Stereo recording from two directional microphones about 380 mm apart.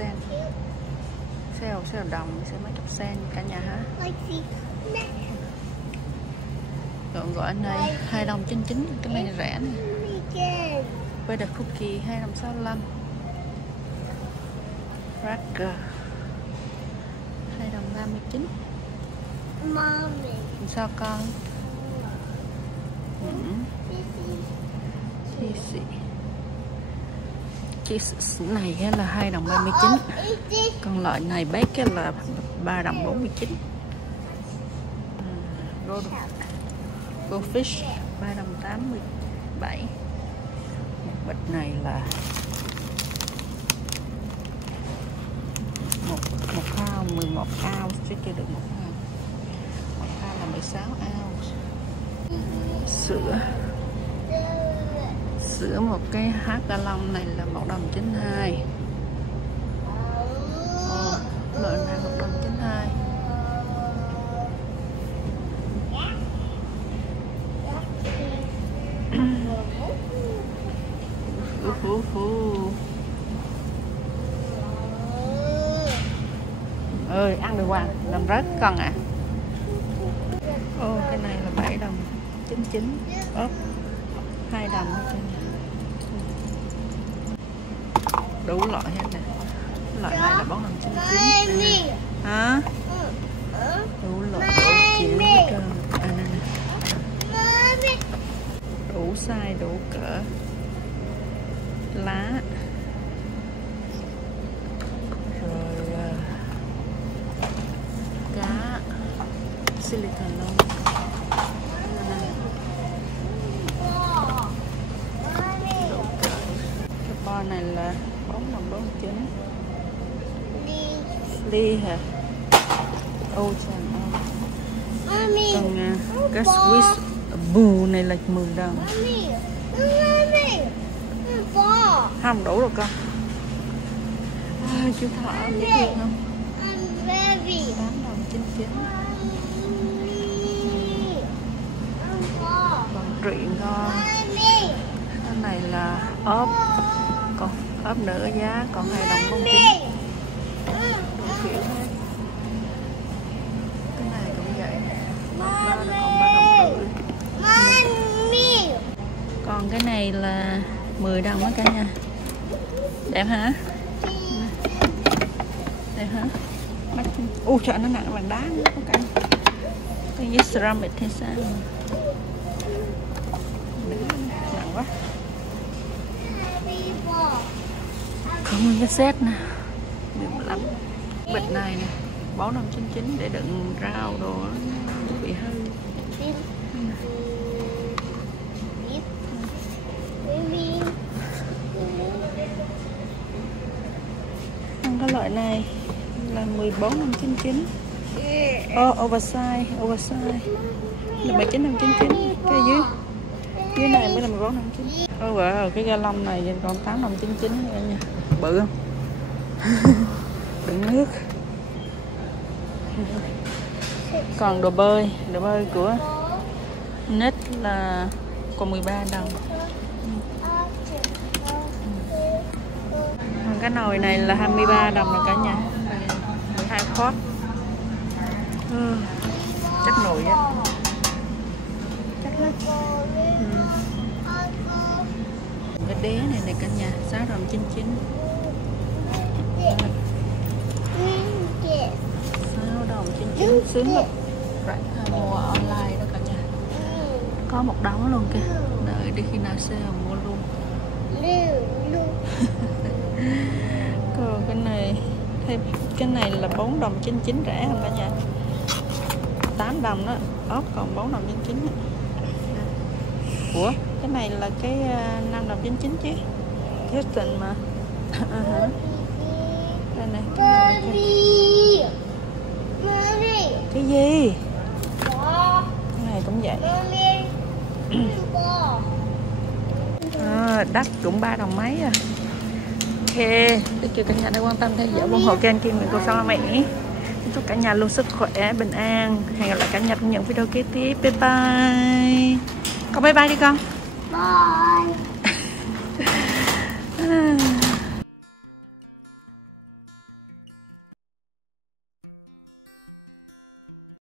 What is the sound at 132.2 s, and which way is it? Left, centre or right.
Speech, centre.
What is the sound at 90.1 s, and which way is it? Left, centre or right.
A child's voice, centre.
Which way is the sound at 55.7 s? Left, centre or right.
Centre.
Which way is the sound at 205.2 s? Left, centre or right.
Centre.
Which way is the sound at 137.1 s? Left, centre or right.
Right.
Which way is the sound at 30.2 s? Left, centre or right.
Right.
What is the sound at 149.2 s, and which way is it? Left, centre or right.
A child's voice, centre.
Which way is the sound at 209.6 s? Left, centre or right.
Centre.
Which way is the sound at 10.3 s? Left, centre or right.
Centre.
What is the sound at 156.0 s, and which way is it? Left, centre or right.
Run, centre.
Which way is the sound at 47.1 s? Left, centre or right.
Centre.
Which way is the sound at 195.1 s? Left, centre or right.
Centre.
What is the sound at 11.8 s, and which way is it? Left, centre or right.
Speech, centre.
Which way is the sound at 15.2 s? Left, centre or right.
Centre.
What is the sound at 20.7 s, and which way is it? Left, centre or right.
Speech, centre.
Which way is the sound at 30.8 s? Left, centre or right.
Centre.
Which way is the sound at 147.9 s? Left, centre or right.
Centre.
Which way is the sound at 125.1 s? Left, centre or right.
Right.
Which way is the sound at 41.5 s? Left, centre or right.
Centre.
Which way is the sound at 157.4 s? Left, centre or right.
Centre.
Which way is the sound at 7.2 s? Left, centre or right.
Centre.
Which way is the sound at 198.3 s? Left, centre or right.
Right.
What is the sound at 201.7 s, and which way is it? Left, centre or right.
Speech, right.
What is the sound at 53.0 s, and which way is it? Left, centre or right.
A woman's voice, centre.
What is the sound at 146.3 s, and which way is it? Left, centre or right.
Speech, centre.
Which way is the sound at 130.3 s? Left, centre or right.
Right.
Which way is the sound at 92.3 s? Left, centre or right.
Centre.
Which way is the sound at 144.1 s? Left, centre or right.
Right.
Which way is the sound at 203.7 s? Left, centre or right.
Right.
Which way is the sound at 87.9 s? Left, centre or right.
Centre.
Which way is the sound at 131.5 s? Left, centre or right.
Right.